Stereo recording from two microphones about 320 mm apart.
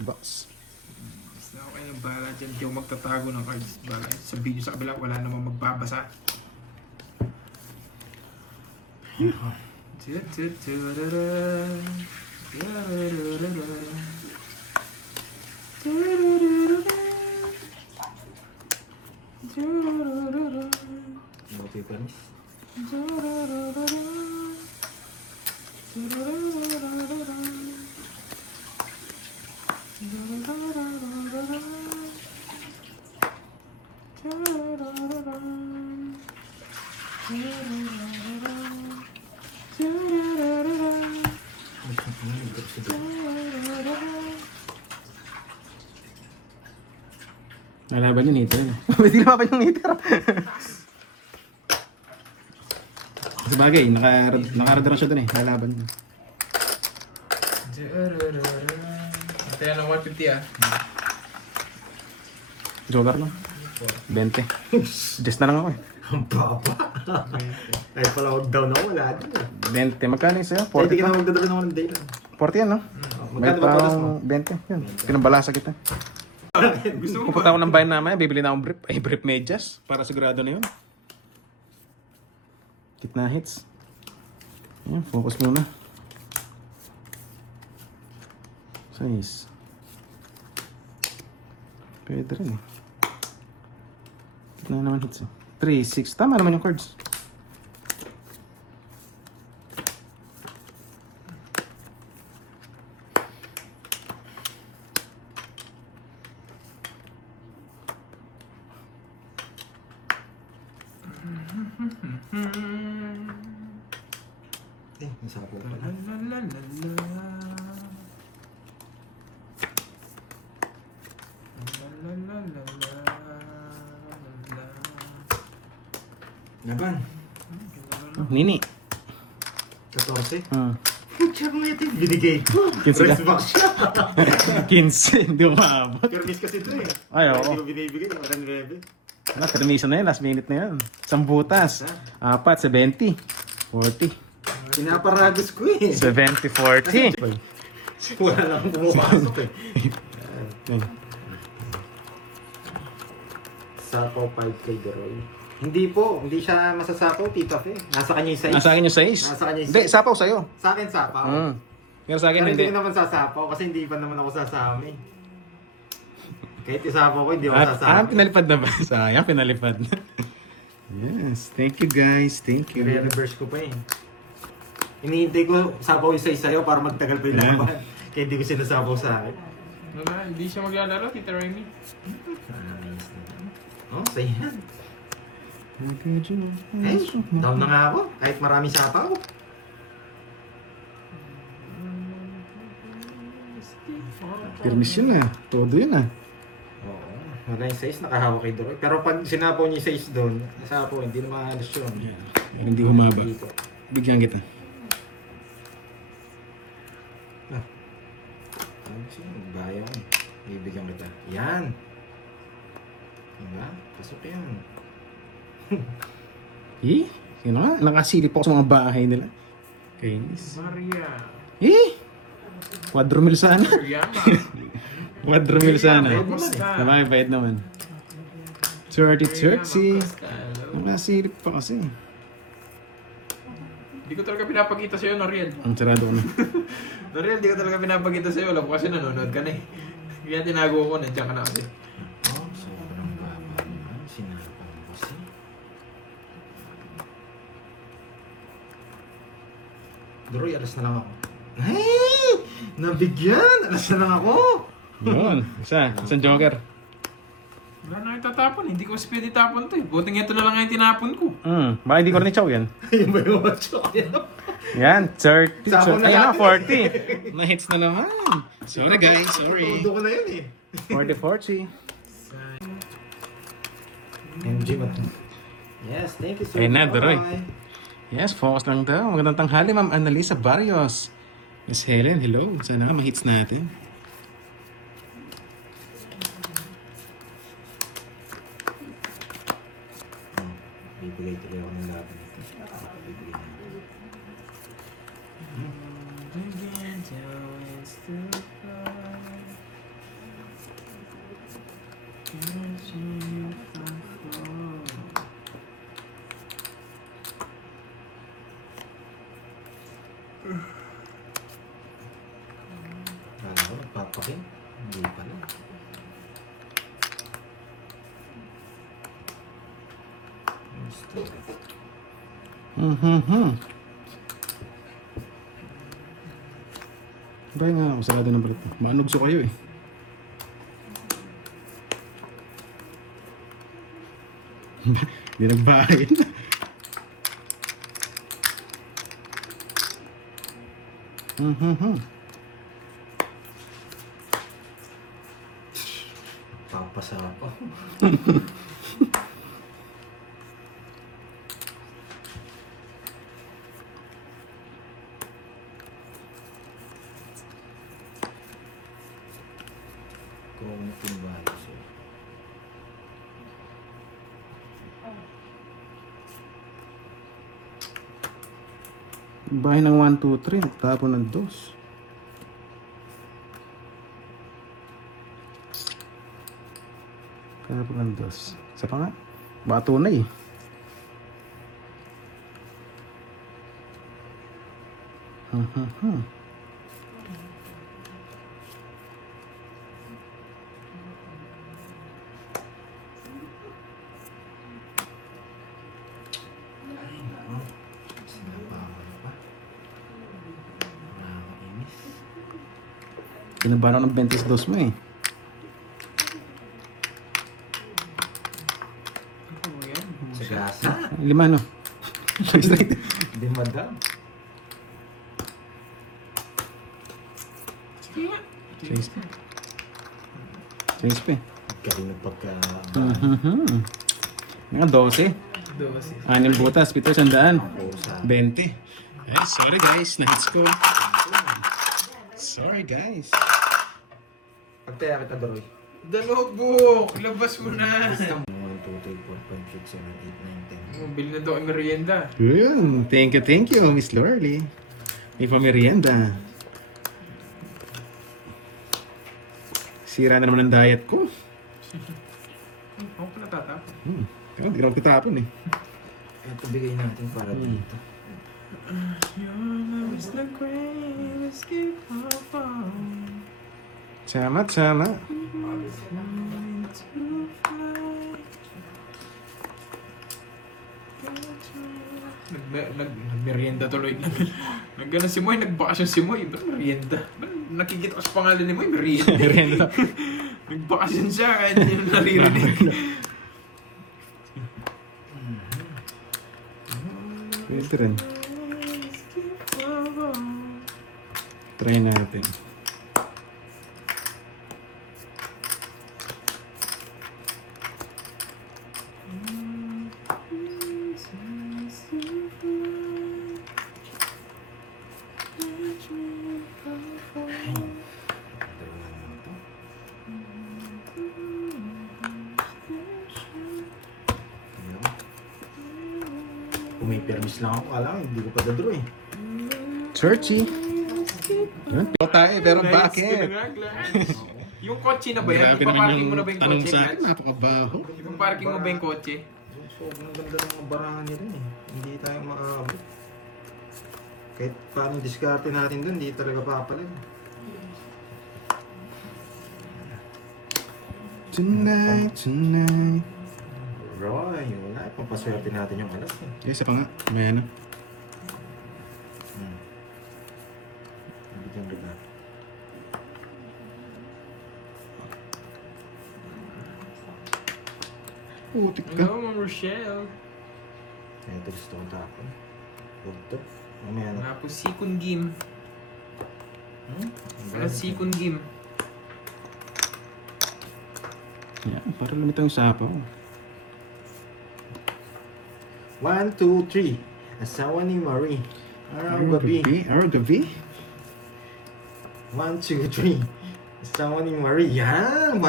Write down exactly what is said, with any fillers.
Box. Basta ako kayo ng bahala dyan. Hindi ako magtatago ng cards. Bahala. Sabihin nyo sa kabila, wala namang magbabasa. Mga papers. Nalaban yung heater na. Hindi laban yung heater. Sabagay, nakaradar siya dun eh. Nalaban niya. Antayan ng one fifty ah. Joker lang. twenty. Just na lang ako eh. Ang baba. Ay pala down ako, wala din ah. twenty. Magkano yung sa'yo? forty pa? Hindi ka na magdadala naman ng day lang. forty yan no? Magkano ba palas mo? twenty. Yan. Pinambalasa kita. Pupunta ako ng bayan naman, bibili na akong brief. Ay, brief medyas. Para sigurado na yun. Kitna hits. Ayan, focus muna. Size. Pwede rin eh. Kitna naman hits eh. three, six. Tama naman yung cards. Eh, nasa po pala. Laban. Oh, Nini. fourteen? Ah. Future mo ito. Binigay. fifteen bucks siya. fifteen. Hindi ko maabot. Kermis kasi ito eh. Ay, oo. Hindi ko binibigay. Oran bebe. Ano, kermiso na yun. Last minute na yun. Isang butas. Apat, seventy. forty. Pinaparagos ko eh. seventy, forty. Wala lang pumapasok eh. Sako five K Deroy. Hindi po, hindi siya masasako, tita Fe. Nasa kanya yung size. Nasa kanya yung size? Nasa kanya yung size. Hindi, sapaw sa'yo. Sa akin sapaw. Mm. Pero sa akin pero hindi. Hindi ko naman sasapaw kasi hindi pa naman ako sasama eh. Kahit isapo ko, hindi ako sasabi. Ah, pinalipad na ba? Sayang, pinalipad na. Yes, thank you guys. Thank you. Re-reverse ko pa eh. Hinihintay ko sabaw isa-isayo para magtagal pa yung laban. Kaya hindi ko sinasabaw sa akin. Wala, hindi siya maglalaro, Tita Remy. Oh, sa yan. Eh, down na nga ako. Kahit maraming sapaw. Permis yun ah. Todo yun ah. Oo. Wala yung size, nakahawak kay Doroy. Pero pag sinapaw niya yung size doon, sapaw, hindi na makahalos yun. Yeah. Hindi humaba. Bigyan kita. Ah. Bayaw ko. Bibigyan kita. Yan. Diba? Pasok yan. Eh? Sino nga? Nakasilip ako sa mga bahay nila. Kainis. Maria. Eh? Quadromil sana. Quadromil sana. Sabay, bait naman. thirty thirty. Nakasilip pa kasi. Hindi ko talaga pinapakita sa'yo, Noriel. Ang sarado ko na. Noriel, hindi ko talaga pinapakita sa'yo. Alam ko kasi nanonood ka na eh. Kaya tinago ko, nandiyan ka na kasi. Oh, sobrang baba naman. Sinapang mo kasi. Doroy, alas na lang ako. Hey! Nabigyan! Alas na lang ako! Yun. Isa. Isang joker. Wala na yung tatapon. Hindi ko pwede tapon to eh. Buting ito na lang yung tinapon ko. Hmm. Baka hindi ko rin i-chow yan. Ayun ba yung chow yan? Yan. thirty. Ayun na, forty. Na-hits na naman. Sorry guys. Sorry. Todo ko na yun eh. forty forty. M G ba? Yes. Thank you so much. Ayun na, Doroy. Yes. Focus lang daw. Magandang tanghali, Ma'am Annalisa Barrios. Miss Helen, hello. Sana ka ma-hits natin. Bibigay tuloy ako ng laban ito. Bibigay natin. Lalu pakai di mana? Hmm hmm hmm. Kaya nga ako sarado ng balita. Maanugso kayo eh. Hindi nagbahin. Hmm hmm hmm. Papasa ako. Kung pinbahay siya. Bahay ng one, two, three. Tapon ng dos. Tapon ng dos. Isa pa nga. Bato na eh. Hmm, hmm, hmm. Kinabahan ng twenty dos mo eh. Sa gasa? Lima no? Hindi madam. Chinese pa. Chinese pa eh. Galing na pagka... Nga, dose. Anim butas, pito, sandaan. Bente. Eh, sorry guys, na-hits ko. Sorry guys. Pagtaya kita baroy. Dalogok! Labas mo na! one, two, three, four, five, six, seven, eight, nine, ten. Bili na daw ang merienda. Yun. Thank you, thank you, Miss Lorly. May pa-merienda. Sira na naman ang diet ko. Ako pa natatapon. Hmm. Kaya hindi naman tatapon eh. Ito bigay natin para hmm. dito. Sama, sama. Nag-merienda tuloy namin. Nag-gana si Moy, nagbakasyon si Moy. Merienda. Nakikita ko sa pangalan ni Moy, merienda. Merienda. Nagbakasyon siya, kahit hindi yung naririnig. Ito rin. Try natin. Kung may permis lang ako, alam, hindi ko pa dadro eh. Searchy. Yun, tayo, pero bakit? Yung kotse na ba yan? Ipaparking mo na ba yung kotse? Tanong sa akin, napakabaho. Ipaparking mo ba yung kotse? Sobrang ganda ng mga barangan nila eh. Hindi tayo maabot. Kahit paano diskarte natin dun, hindi talaga papalag. Tonight, tonight. Roy, wala. Pampaswerte natin yung alas eh. Eh, isa pa nga. May ano. Hmm. Bigyan kita. Putik ka. Hello, Ma'am Rochelle. Ito gusto kong tapon. Huwag to. Mamaya na. Tapos sikon game. Hmm? Ano sikon game? Yan, para lumita yung sapaw. One, two, three. Asawa ni Marie. Araw gabi. Araw gabi? One, two, three. Asawa ni Marie. Yan!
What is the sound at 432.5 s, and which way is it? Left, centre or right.
Speech, right.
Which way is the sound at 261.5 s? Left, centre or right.
Centre.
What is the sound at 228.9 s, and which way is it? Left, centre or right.
Speech, centre.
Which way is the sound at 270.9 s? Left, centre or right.
Centre.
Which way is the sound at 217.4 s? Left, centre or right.
Right.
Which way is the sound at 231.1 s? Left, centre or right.
Right.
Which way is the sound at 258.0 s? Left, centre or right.
Centre.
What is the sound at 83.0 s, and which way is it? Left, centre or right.
Speech, centre.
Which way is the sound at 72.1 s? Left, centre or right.
Centre.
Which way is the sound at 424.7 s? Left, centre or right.
Right.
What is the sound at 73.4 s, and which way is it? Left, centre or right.
Speech, centre.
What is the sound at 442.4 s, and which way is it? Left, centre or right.
Speech, right.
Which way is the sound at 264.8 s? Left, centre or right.
Centre.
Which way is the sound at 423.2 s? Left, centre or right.
Centre.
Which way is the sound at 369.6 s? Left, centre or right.
Centre.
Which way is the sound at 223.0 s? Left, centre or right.
Centre.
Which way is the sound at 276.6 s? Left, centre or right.
Centre.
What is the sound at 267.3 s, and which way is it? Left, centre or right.
Speech, right.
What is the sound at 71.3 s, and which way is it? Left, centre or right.
Speech, left.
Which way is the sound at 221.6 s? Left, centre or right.
Right.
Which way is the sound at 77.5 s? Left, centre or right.
Centre.